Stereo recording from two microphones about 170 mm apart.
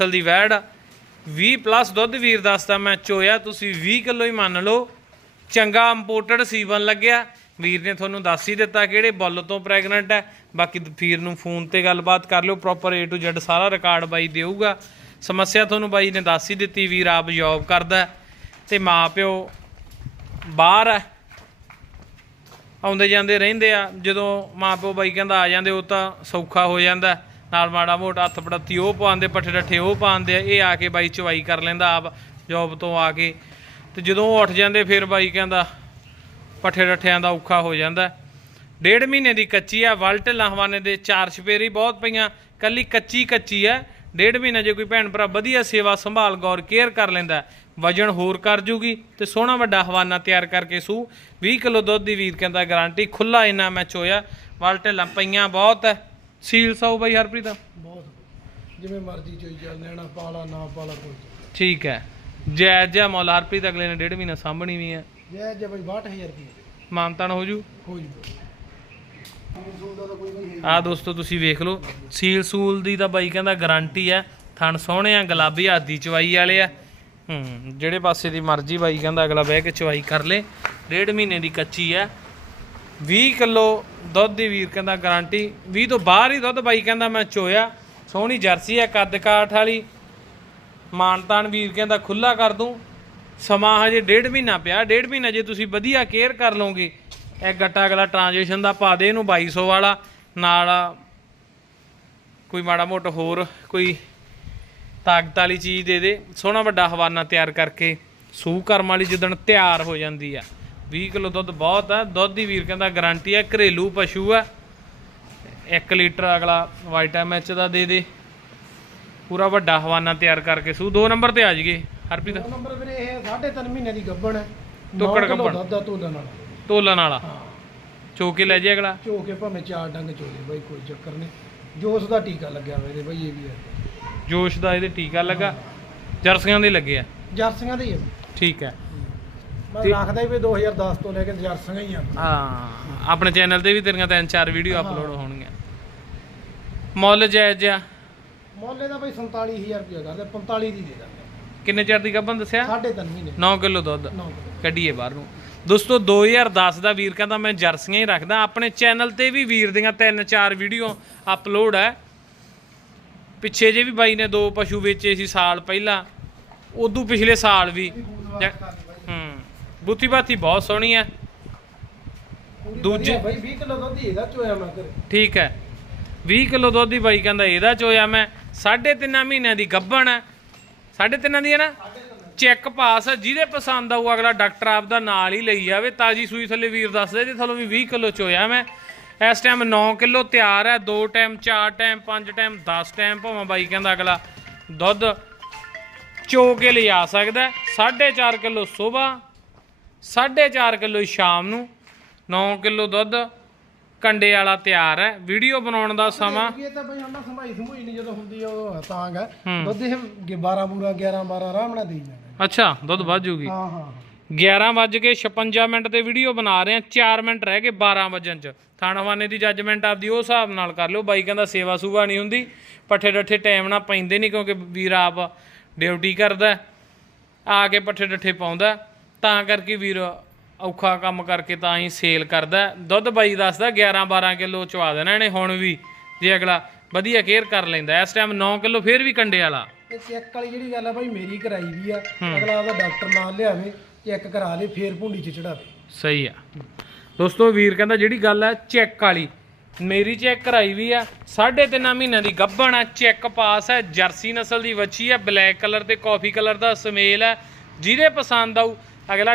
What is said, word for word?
ਨਸਲ ਦੀ ਵੈੜ ਆ। ਵੀਹ ਪਲੱਸ ਦੁੱਧ ਵੀਰ ਦੱਸਦਾ ਮੈਂ ਚੋਇਆ, ਤੁਸੀਂ ਵੀਹ ਕਿਲੋ ਹੀ ਮੰਨ ਲਓ। ਚੰਗਾ ਇੰਪੋਰਟਡ ਸੀਵਨ ਲੱਗਿਆ। ਵੀਰ ਨੇ ਤੁਹਾਨੂੰ ਦੱਸ ਹੀ ਦਿੱਤਾ ਕਿਹੜੇ ਬੁੱਲ ਤੋਂ ਪ੍ਰੈਗਨੈਂਟ ਹੈ। ਬਾਕੀ ਵੀਰ ਨੂੰ ਫੋਨ ਤੇ ਗੱਲਬਾਤ ਕਰ ਲਿਓ, ਪ੍ਰੋਪਰ ਏ ਟੂ ਜ਼ੈਡ ਸਾਰਾ ਰਿਕਾਰਡ ਬਾਈ ਦੇਊਗਾ। ਸਮੱਸਿਆ ਤੁਹਾਨੂੰ ਬਾਈ ਨੇ ਦੱਸ ਹੀ ਦਿੱਤੀ, ਵੀਰ ਆਪ ਜੋਬ ਕਰਦਾ ਤੇ ਮਾਂ ਪਿਓ ਬਾਹਰ ਹੈ, ਆਉਂਦੇ ਜਾਂਦੇ ਰਹਿੰਦੇ ਆ। ਜਦੋਂ ਮਾਂ ਪਿਓ ਬਾਈ ਕਹਿੰਦਾ ਆ ਜਾਂਦੇ ਉਹ ਤਾਂ ਸੌਖਾ ਹੋ ਜਾਂਦਾ, ਨਾਲ ਮਾੜਾ ਮੋਟਾ ਹੱਥ ਪੜੱਤੀ ਉਹ ਪਾਉਂਦੇ, ਪੱਠੇ ਡੱਠੇ ਉਹ ਪਾਉਂਦੇ ਆ। ਇਹ ਆ ਕੇ ਬਾਈ ਚਵਾਈ ਕਰ ਲੈਂਦਾ ਆਪ ਜੋਬ ਤੋਂ ਆ ਕੇ, ਤੇ ਜਦੋਂ ਉਹ ਉੱਠ ਜਾਂਦੇ ਫਿਰ ਬਾਈ ਕਹਿੰਦਾ ਪੱਠੇ ਡੱਠਿਆਂ ਦਾ ਔਖਾ ਹੋ ਜਾਂਦਾ। ਡੇਢ ਮਹੀਨੇ ਦੀ ਕੱਚੀ ਆ। ਵਲ ਢਿੱਲਾਂ ਹਵਾਨੇ ਦੇ ਚਾਰ ਛਪੇਰੇ ਬਹੁਤ ਪਈਆਂ, ਕੱਲੀ ਕੱਚੀ ਕੱਚੀ ਹੈ। ਡੇਢ ਮਹੀਨਾ ਜੇ ਕੋਈ ਭੈਣ ਭਰਾ ਵਧੀਆ ਸੇਵਾ ਸੰਭਾਲ ਗੌਰ ਕੇਅਰ ਕਰ ਲੈਂਦਾ, ਵਜਨ ਹੋਰ ਕਰ ਜੂਗੀ ਤੇ ਸੋਹਣਾ ਵੱਡਾ ਹਵਾਨਾ ਤਿਆਰ ਕਰਕੇ ਸੂ। ਵੀਹ ਕਿਲੋ ਦੁੱਧ ਦੀ ਵੀਰ ਕਹਿੰਦਾ ਗਾਰੰਟੀ, ਖੁੱਲਾ ਇੰਨਾ ਮੈਂ ਚੋਇਆ। ਵਲ ਢਿੱਲਾਂ ਪਈਆਂ ਬਹੁਤ ਹੈ। ਸੀਲ ਸਾਊ ਬਾਈ ਹਰਪ੍ਰੀਤ ਬਹੁਤ, ਜਿਵੇਂ ਮਰਜ਼ੀ ਚੋਈ ਚੱਲ, ਲੈਣਾ ਪਾਲਾ ਨਾ ਪਾਲਾ ਕੋਈ ਠੀਕ ਹੈ। ਜਾਇਜ਼ ਜਿਹਾ ਮੁੱਲ ਹਰਪ੍ਰੀਤ ਅਗਲੇ ਨੇ ਡੇਢ ਮਹੀਨਾ ਸਾਂਭਣੀ ਵੀ ਹੈ। ਜਾਇਜ਼ ਜਿਹਾ ਬਾਈ ਬਾਹਠ ਹਜ਼ਾਰ ਰੁਪਏ ਮਾਨਤਾਨ ਹੋ ਜੂ ਹੋ ਜੂ। ਆ ਦੋਸਤੋ ਤੁਸੀਂ ਵੇਖ ਲਓ, ਸੀਲ ਸੂਲ ਦੀ ਤਾਂ ਬਾਈ ਕਹਿੰਦਾ ਗਾਰੰਟੀ ਹੈ। ਥਣ ਸੋਹਣੇ ਆ, ਗੁਲਾਬੀ ਹਾਦੀ ਚਵਾਈ ਵਾਲੇ ਆ। ਹੂੰ ਜਿਹੜੇ ਪਾਸੇ ਦੀ ਮਰਜ਼ੀ ਬਾਈ ਕਹਿੰਦਾ ਅਗਲਾ ਬਹਿ ਕੇ ਚਵਾਈ ਕਰ ਲੇ। ਡੇਢ ਮਹੀਨੇ ਦੀ ਕੱਚੀ ਹੈ। ਵੀਹ ਕਿਲੋ ਦੁੱਧ ਦੀ ਵੀਰ ਕਹਿੰਦਾ ਗਾਰੰਟੀ। ਵੀਹ ਤੋਂ ਬਾਹਰ ਹੀ ਦੁੱਧ ਬਾਈ ਕਹਿੰਦਾ ਮੈਂ ਚੋਇਆ। ਸੋਹਣੀ ਜਰਸੀ ਹੈ, ਕੱਦ ਕਾਠ ਵਾਲੀ। ਮਾਨਤਾਨ ਵੀਰ ਕਹਿੰਦਾ ਖੁੱਲਾ ਕਰ ਦੂੰ। ਸਮਾਂ ਹਜੇ ਡੇਢ ਮਹੀਨਾ ਪਿਆ। ਡੇਢ ਮਹੀਨਾ ਜੇ ਤੁਸੀਂ ਵਧੀਆ ਕੇਅਰ ਕਰ ਲਓਗੇ, ਇਹ ਗੱਟਾ ਅਗਲਾ ਟਰਾਂਜੈਕਸ਼ਨ ਦਾ ਪਾ ਦੇ ਇਹਨੂੰ ਬਾਈ ਸੌ ਵਾਲਾ, ਨਾਲ ਕੋਈ ਮਾੜਾ ਮੋਟਾ ਹੋਰ ਕੋਈ ਤਾਕਤ ਵਾਲੀ ਚੀਜ਼ ਦੇ ਦੇ। ਸੋਹਣਾ ਵੱਡਾ ਹਵਾਨਾ ਤਿਆਰ ਕਰਕੇ ਸੂ ਕਰਮ ਵਾਲੀ ਜਿੱਦਣ ਤਿਆਰ ਹੋ ਜਾਂਦੀ ਆ। ਵੀਹ ਕਿਲੋ ਦੁੱਧ ਬਹੁਤ ਹੈ। ਦੁੱਧ ਦੀ ਵੀਰ ਕਹਿੰਦਾ ਗਾਰੰਟੀ ਹੈ। ਘਰੇਲੂ ਪਸ਼ੂ ਆ। ਇੱਕ ਲੀਟਰ ਅਗਲਾ ਵਾਈਟ ਐਮ ਐਚ ਦਾ ਦੇ ਦੇ। ਪੂਰਾ ਵੱਡਾ ਹਵਾਨਾ ਤਿਆਰ ਕਰਕੇ ਸੂ। ਦੋ ਨੰਬਰ ਤੇ ਆ ਜਾਈਏ ਹਰਪ੍ਰੀਤ। ਦੋ ਨੰਬਰ ਵੀਰੇ ਇਹ ਸਾਢੇ ਤਿੰਨ ਮਹੀਨੇ ਦੀ ਗੱਭਣ ਹੈ। ਟੋਕੜ ਗੱਭਣ ਤੋਲਣ ਵਾਲਾ ਤੋਲਣ ਵਾਲਾ ਚੋ ਕੇ ਲੈ ਜੇ ਅਗਲਾ। ਚੋ ਕੇ ਭਾਵੇਂ ਚਾਰ ਡੰਗ ਚੋਲੇ ਬਾਈ, ਕੋਈ ਚੱਕਰ ਨਹੀਂ। ਜੋਸ਼ ਦਾ ਟੀਕਾ ਲੱਗਿਆ ਹੋਇਆ ਇਹਦੇ ਬਾਈ। ਇਹ ਵੀ ਹੈ ਜੋਸ਼ ਦਾ ਇਹਦੇ ਟੀਕਾ ਲੱਗਾ। ਜਰਸੀਆਂ ਦੇ ਲੱਗੇ ਆ। ਜਰਸੀਆਂ ਦੇ ਹੀ ਆ ਠੀਕ ਹੈ। ਮੈਂ ਰੱਖਦਾ ਵੀ ਦੋ ਹਜ਼ਾਰ ਦਸ ਤੋਂ ਲੈ ਕੇ ਜਰਸੀਆਂ ਹੀ ਆ। ਹਾਂ ਆਪਣੇ ਚੈਨਲ ਤੇ ਵੀ ਤੇਰੀਆਂ ਤਿੰਨ ਚਾਰ ਵੀਡੀਓ ਅਪਲੋਡ ਹੋਣਗੀਆਂ। ਮੁੱਲ ਜਾਇਜ਼ ਆ। ਮੁੱਲ ਇਹਦਾ ਬਾਈ ਸੰਤਾਲੀ ਹਜ਼ਾਰ ਰੁਪਇਆ ਕਰਦੇ, ਪੰਤਾਲੀ ਦੀ ਦੇ ਦਾਂਗੇ। ਕਿੰਨੇ ਚਿਰ ਦੀ ਗੱਭਣ ਦੱਸਿਆ? ਸਾਢੇ ਤਿੰਨ ਮਹੀਨੇ। ਨੌ ਕਿਲੋ ਦੁੱਧ ਕੱਢੀਏ ਬਾਹਰ ਨੂੰ। ਦੋਸਤੋ ਦੋ ਹਜ਼ਾਰ ਦਸ ਦਾ ਵੀਰ ਕਹਿੰਦਾ ਮੈਂ ਜਰਸੀਆਂ ਹੀ ਰੱਖਦਾ। ਆਪਣੇ ਚੈਨਲ ਤੇ ਵੀ ਵੀਰ ਦੀਆਂ ਤਿੰਨ ਚਾਰ ਵੀਡੀਓ ਅਪਲੋਡ ਹੈ। ਪਿੱਛੇ ਜੇ ਵੀ ਬਾਈ ਨੇ ਦੋ ਪਸ਼ੂ ਵੇਚੇ ਸੀ ਸਾਲ ਪਹਿਲਾਂ, ਉਦੋਂ ਪਿਛਲੇ ਸਾਲ ਵੀ। ਹੂੰ ਬੁੱਤੀ ਬਾਤੀ ਬਹੁਤ ਸੋਹਣੀ ਹੈ। ਦੂਜੇ ਬਾਈ ਵੀਹ ਕਿਲੋ ਦੁੱਧ ਇਹਦਾ ਚੋਇਆ ਮੈਂ ਕਰ ਠੀਕ ਹੈ। ਵੀਹ ਕਿਲੋ ਦੁੱਧ ਦੀ ਬਾਈ ਕਹਿੰਦਾ ਇਹਦਾ ਚੋਇਆ ਮੈਂ। ਸਾਢੇ ਤਿੰਨਾਂ ਮਹੀਨਿਆਂ ਦੀ ਗੱਭਣ ਹੈ। ਸਾਢੇ ਤਿੰਨਾਂ ਦੀ ਹੈ ਨਾ। ਚੈੱਕ ਪਾਸ। ਜਿਹਦੇ ਪਸੰਦ ਆਊ ਅਗਲਾ ਡਾਕਟਰ ਆਪ ਦਾ ਨਾਲ ਹੀ ਲਈ ਜਾਵੇ। ਤਾਜ਼ੀ ਸੂਈ ਥੱਲੇ ਵੀਰ ਦੱਸਦੇ ਜੇ ਥੱਲੋਂ ਵੀ ਵੀਹ ਕਿਲੋ ਚੋਇਆ ਮੈਂ। ਇਸ ਟਾਈਮ ਨੌ ਕਿਲੋ ਤਿਆਰ ਹੈ। ਦੋ ਟਾਈਮ ਚਾਰ ਟਾਈਮ ਪੰਜ ਟਾਈਮ ਦਸ ਟਾਈਮ ਭਾਵੇਂ ਬਾਈ ਕਹਿੰਦਾ ਅਗਲਾ ਦੁੱਧ ਚੋ ਕੇ ਲਿਜਾ ਸਕਦਾ। ਸਾਢੇ ਚਾਰ ਕਿਲੋ ਸੁਬਾਹ, ਸਾਢੇ ਚਾਰ ਕਿਲੋ ਸ਼ਾਮ ਨੂੰ। ਨੌ ਕਿਲੋ ਦੁੱਧ ਕੰਡੇ ਵਾਲਾ ਤਿਆਰ ਹੈ। ਵੀਡੀਓ ਬਣਾਉਣ ਦਾ ਸਮਾਂ ਇਹ ਤਾਂ ਬਈ ਉਹਨਾਂ ਸੰਭਾਈ ਸੰਭੂਈ ਨਹੀਂ ਜਦੋਂ ਹੁੰਦੀ ਉਹ ਤਾਂ ਹੈ ਦੁੱਧ ਇਹ ਬਾਰਾਂ ਪੂਰਾ ਗਿਆਰਾਂ ਬਾਰਾਂ ਆਰਾਮ ਨਾਲ ਦੇਈ ਜਾਂਦਾ। ਅੱਛਾ ਦੁੱਧ ਵੱਧ ਜੂਗੀ। ਹਾਂ ਹਾਂ ਗਿਆਰਾਂ ਵੱਜ ਕੇ ਛਪੰਜਾ ਮਿੰਟ ਤੇ ਵੀਡੀਓ ਬਣਾ ਰਹੇ ਆ। ਚਾਰ ਮਿੰਟ ਰਹਿ ਗਏ ਬਾਰਾਂ ਵਜਣ ਚ। ਥਾਣਵਾਨੇ ਦੀ ਜੱਜਮੈਂਟ ਆਪਦੀ ਉਹ ਹਿਸਾਬ ਨਾਲ ਕਰ ਲਿਓ। ਬਾਈ ਕਹਿੰਦਾ ਸੇਵਾ ਸੂਵਾ ਨਹੀਂ ਹੁੰਦੀ, ਪੱਠੇ ਡੱਠੇ ਟਾਈਮ ਨਾਲ ਪੈਂਦੇ ਨਹੀਂ ਕਿਉਂਕਿ ਵੀਰ ਆਪ ਡਿਊਟੀ ਕਰਦਾ, ਆ ਕੇ ਪੱਠੇ ਡੱਠੇ ਪਾਉਂਦਾ, ਤਾਂ ਕਰਕੇ ਵੀਰ ਔਖਾ ਕੰਮ ਕਰਕੇ ਤਾਂ ਹੀ ਸੇਲ ਕਰਦਾ। ਦੁੱਧ ਬਾਈ ਦੱਸਦਾ ਗਿਆਰਾਂ ਬਾਰਾਂ ਕਿਲੋ ਚਵਾ ਦੇਣਾ ਇਹਨੇ ਹੁਣ ਵੀ, ਜੇ ਅਗਲਾ ਵਧੀਆ ਕੇਅਰ ਕਰ ਲੈਂਦਾ। ਇਸ ਟਾਈਮ ਨੌ ਕਿਲੋ ਫਿਰ ਵੀ ਕੰਡੇ ਵਾਲਾ। ਤੇ ਚੈੱਕ ਵਾਲੀ ਜਿਹੜੀ ਗੱਲ ਆ ਬਾਈ ਮੇਰੀ ਕਰਾਈ ਵੀ ਆ। ਅਗਲਾ ਉਹਦਾ ਡਾਕਟਰ ਨਾਲ ਲਿਆਵੇ, ਚੈੱਕ ਕਰਾ ਲੇ, ਫੇਰ ਭੁੰਡੀ 'ਚ ਚੜਾਵੇ। ਸਹੀ ਆ ਦੋਸਤੋ। ਵੀਰ ਕਹਿੰਦਾ ਜਿਹੜੀ ਗੱਲ ਹੈ ਚੈੱਕ ਵਾਲੀ ਮੇਰੀ ਚੈੱਕ ਕਰਾਈ ਵੀ ਆ। ਸਾਢੇ ਤਿੰਨਾਂ ਮਹੀਨਿਆਂ ਦੀ ਗੱਭਣ ਆ। ਚੈੱਕ ਪਾਸ ਹੈ। ਜਰਸੀ ਨਸਲ ਦੀ ਵੱਛੀ ਆ। ਬਲੈਕ ਕਲਰ ਤੇ ਕਾਫੀ ਕਲਰ ਦਾ ਸਮੇਲ ਹੈ। ਜਿਹਦੇ ਪਸੰਦ ਆਊ ਅਗਲਾ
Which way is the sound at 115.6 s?
5° right (ahead or behind).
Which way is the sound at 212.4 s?
5° right (ahead or behind).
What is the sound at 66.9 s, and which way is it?
A man's voice, 5° right (ahead or behind).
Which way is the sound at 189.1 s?
5° left (ahead or behind).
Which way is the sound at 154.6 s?
5° left (ahead or behind).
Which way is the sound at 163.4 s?
5° left (ahead or behind).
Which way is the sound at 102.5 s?
Centre (ahead or behind).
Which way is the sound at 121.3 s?
Centre (ahead or behind).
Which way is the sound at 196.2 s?
Centre (ahead or behind).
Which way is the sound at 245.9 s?
5° right (ahead or behind).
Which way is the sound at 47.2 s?
10° right (ahead or behind).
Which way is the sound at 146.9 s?
Centre (ahead or behind).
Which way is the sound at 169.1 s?
5° right (ahead or behind).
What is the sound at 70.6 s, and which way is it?
A man's voice, centre (ahead or behind).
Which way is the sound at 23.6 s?
Centre (ahead or behind).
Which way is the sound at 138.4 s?
25° right (ahead or behind).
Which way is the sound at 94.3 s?
10° left (ahead or behind).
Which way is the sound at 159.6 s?
15° left (ahead or behind).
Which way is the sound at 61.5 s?
5° right (ahead or behind).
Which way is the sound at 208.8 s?
5° left (ahead or behind).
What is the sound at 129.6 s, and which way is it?
A man's voice, centre (ahead or behind).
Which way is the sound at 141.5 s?
5° right (ahead or behind).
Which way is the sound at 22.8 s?
5° left (ahead or behind).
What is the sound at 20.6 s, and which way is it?
Speech, 10° left (ahead or behind).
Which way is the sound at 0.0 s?
5° left (ahead or behind).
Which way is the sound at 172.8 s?
5° right (ahead or behind).